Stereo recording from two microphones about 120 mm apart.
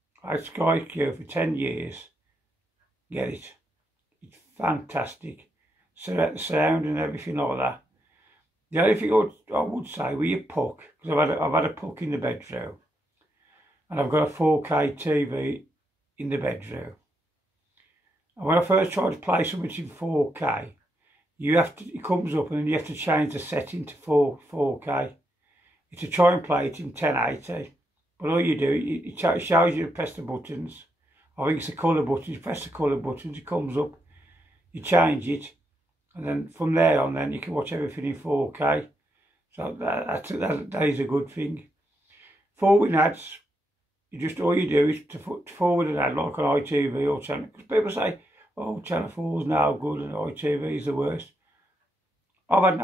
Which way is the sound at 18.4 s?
20° right (ahead or behind).